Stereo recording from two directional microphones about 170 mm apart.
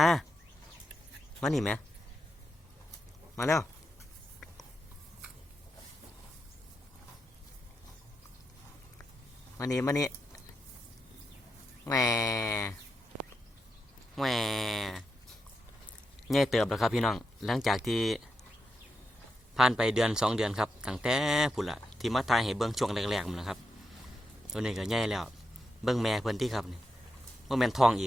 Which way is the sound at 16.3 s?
Centre (ahead or behind).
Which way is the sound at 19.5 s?
Centre (ahead or behind).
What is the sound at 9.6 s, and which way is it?
Speech, 20° left (ahead or behind).